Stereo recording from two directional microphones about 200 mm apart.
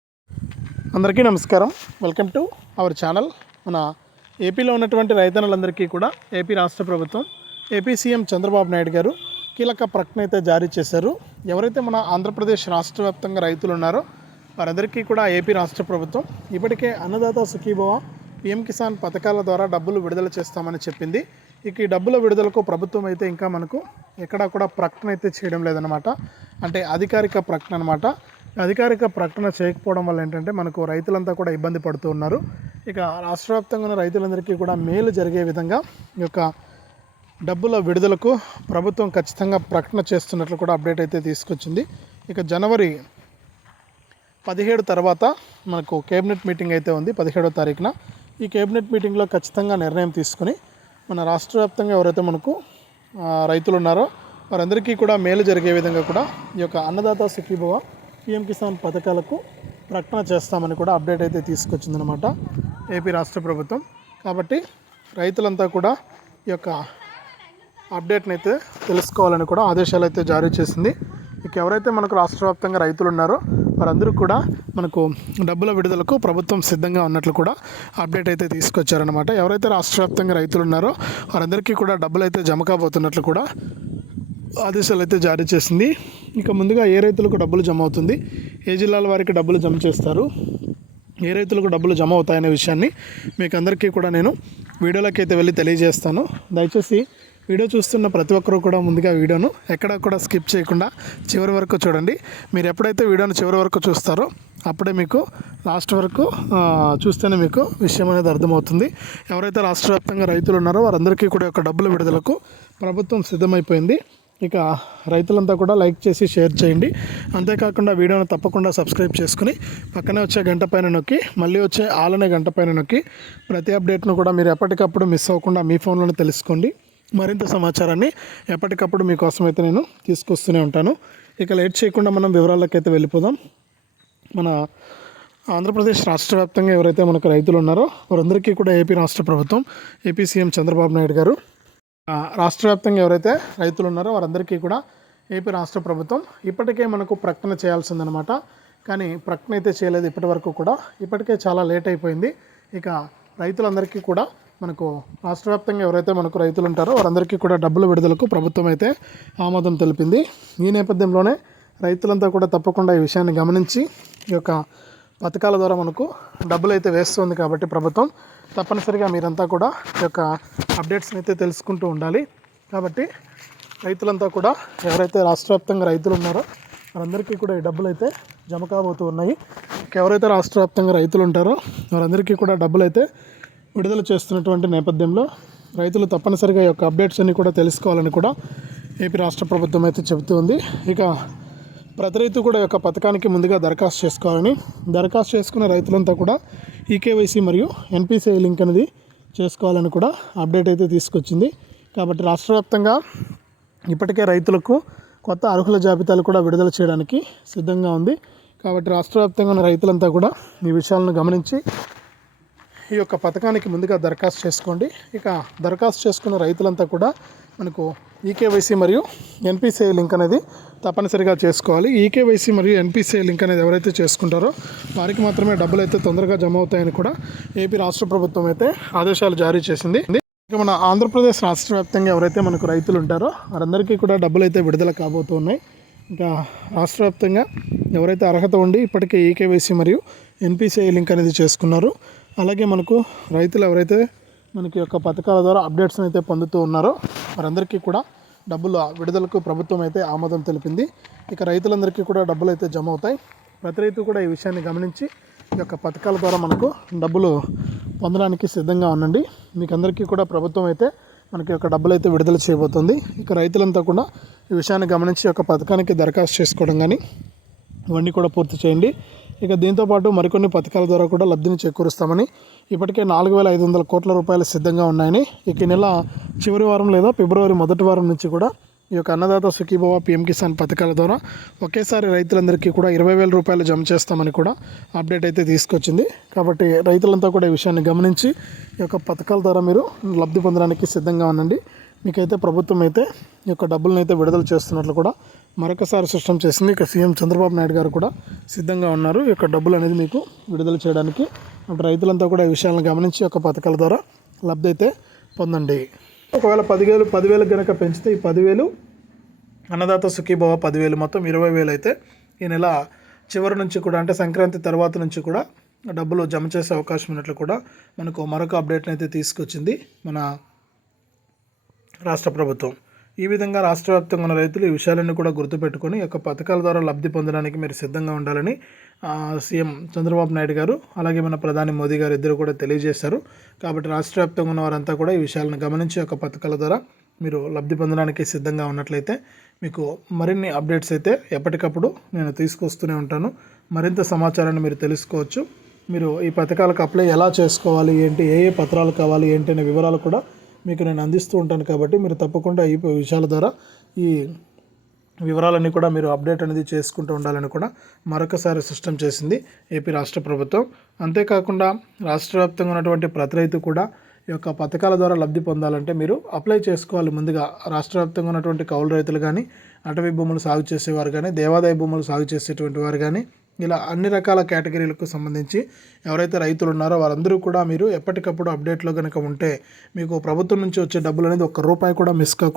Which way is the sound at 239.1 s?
45° right (ahead or behind).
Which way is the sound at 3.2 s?
30° right (ahead or behind).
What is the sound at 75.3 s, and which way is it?
Speech, 55° right (ahead or behind).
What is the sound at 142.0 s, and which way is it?
Speech, 10° right (ahead or behind).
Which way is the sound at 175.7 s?
Centre (ahead or behind).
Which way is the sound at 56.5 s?
30° right (ahead or behind).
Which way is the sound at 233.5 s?
20° right (ahead or behind).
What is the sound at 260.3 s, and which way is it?
Speech, 35° right (ahead or behind).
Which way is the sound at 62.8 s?
10° right (ahead or behind).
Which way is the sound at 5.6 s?
5° right (ahead or behind).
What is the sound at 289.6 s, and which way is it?
Speech, 20° right (ahead or behind).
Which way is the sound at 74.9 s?
35° right (ahead or behind).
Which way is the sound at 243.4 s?
55° right (ahead or behind).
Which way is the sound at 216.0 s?
25° right (ahead or behind).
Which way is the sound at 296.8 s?
45° right (ahead or behind).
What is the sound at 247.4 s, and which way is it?
Speech, 30° right (ahead or behind).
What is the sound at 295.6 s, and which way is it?
Speech, 35° right (ahead or behind).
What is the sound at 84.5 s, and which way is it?
Speech, 55° right (ahead or behind).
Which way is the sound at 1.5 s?
15° right (ahead or behind).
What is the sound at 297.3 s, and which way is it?
Speech, 30° right (ahead or behind).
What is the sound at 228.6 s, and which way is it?
Speech, 10° right (ahead or behind).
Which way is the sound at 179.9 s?
5° right (ahead or behind).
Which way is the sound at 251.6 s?
30° right (ahead or behind).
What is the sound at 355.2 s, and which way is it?
A man's voice, 5° right (ahead or behind).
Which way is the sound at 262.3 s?
15° right (ahead or behind).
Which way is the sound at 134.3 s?
30° right (ahead or behind).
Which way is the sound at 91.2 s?
50° right (ahead or behind).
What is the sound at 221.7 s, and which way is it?
Speech, 45° right (ahead or behind).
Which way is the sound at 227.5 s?
35° right (ahead or behind).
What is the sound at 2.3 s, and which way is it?
A woman's voice, 5° right (ahead or behind).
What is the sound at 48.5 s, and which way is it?
Speech, 30° right (ahead or behind).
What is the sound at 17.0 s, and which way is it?
Speech, 30° right (ahead or behind).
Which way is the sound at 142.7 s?
10° left (ahead or behind).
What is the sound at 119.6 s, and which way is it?
Speech, 55° right (ahead or behind).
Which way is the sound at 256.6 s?
10° left (ahead or behind).